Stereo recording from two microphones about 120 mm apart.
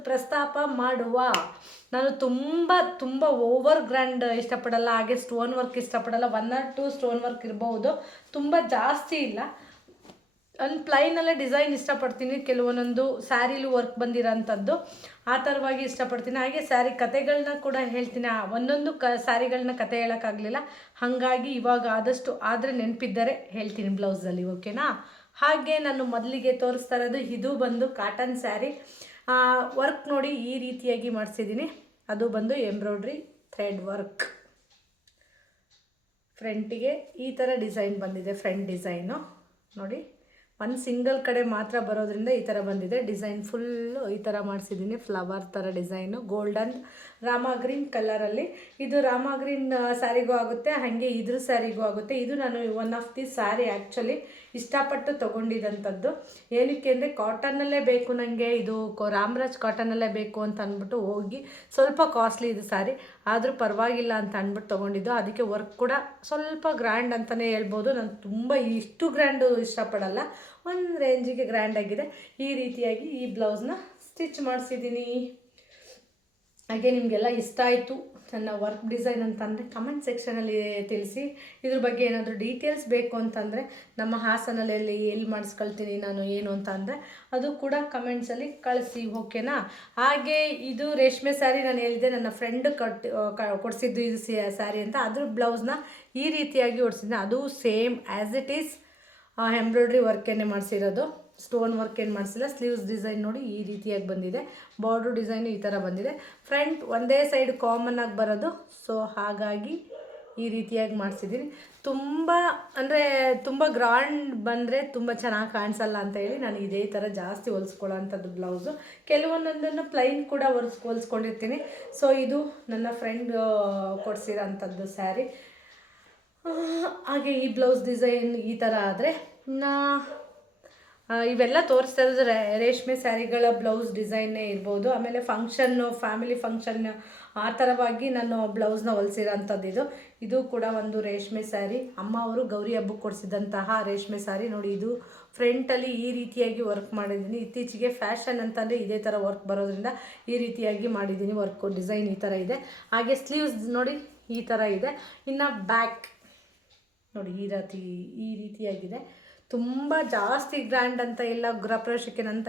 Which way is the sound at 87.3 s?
10° right (ahead or behind).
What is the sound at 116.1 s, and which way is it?
A woman's voice, 20° right (ahead or behind).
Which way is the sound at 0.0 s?
10° right (ahead or behind).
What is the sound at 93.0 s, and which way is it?
Speech, 20° right (ahead or behind).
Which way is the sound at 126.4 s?
20° right (ahead or behind).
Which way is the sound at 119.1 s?
15° right (ahead or behind).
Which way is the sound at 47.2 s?
15° right (ahead or behind).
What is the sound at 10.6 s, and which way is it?
A woman's voice, 5° right (ahead or behind).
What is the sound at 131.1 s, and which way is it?
A woman's voice, 10° right (ahead or behind).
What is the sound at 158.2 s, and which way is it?
A woman's voice, 20° right (ahead or behind).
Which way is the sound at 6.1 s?
5° right (ahead or behind).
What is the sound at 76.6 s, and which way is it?
A woman's voice, 15° right (ahead or behind).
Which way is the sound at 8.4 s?
5° right (ahead or behind).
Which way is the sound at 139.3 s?
20° right (ahead or behind).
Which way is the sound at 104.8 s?
15° right (ahead or behind).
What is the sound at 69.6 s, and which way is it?
A woman's voice, 15° right (ahead or behind).